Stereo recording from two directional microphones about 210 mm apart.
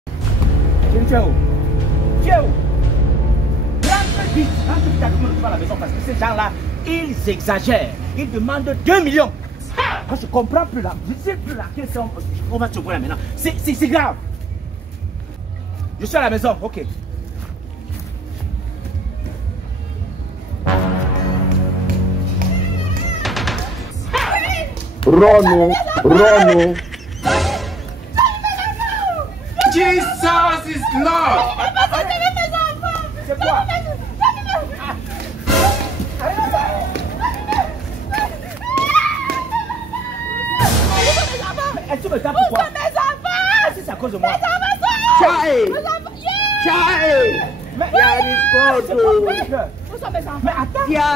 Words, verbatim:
Joe, Joe, rentre vite, rentre vite avec moi à la maison parce que ces gens-là, ils exagèrent. Ils demandent deux millions. Moi, je comprends plus là. Je ne sais plus là. On va se voir maintenant. C'est grave. Je suis à la maison, ok. Rono, Rono. Jesus is Lord. C'est quoi? Est-ce que tu me tapes pourquoi? Est-ce que c'est à cause de moi? Chai! Chai! Mais il y a une photo. Où sont mes enfants? Mais attends.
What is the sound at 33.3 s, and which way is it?
Children playing, 25° right (ahead or behind).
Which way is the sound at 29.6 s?
Centre (ahead or behind).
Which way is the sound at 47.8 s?
20° right (ahead or behind).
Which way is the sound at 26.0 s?
Centre (ahead or behind).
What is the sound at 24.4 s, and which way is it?
Dog, 35° left (ahead or behind).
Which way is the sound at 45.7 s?
15° left (ahead or behind).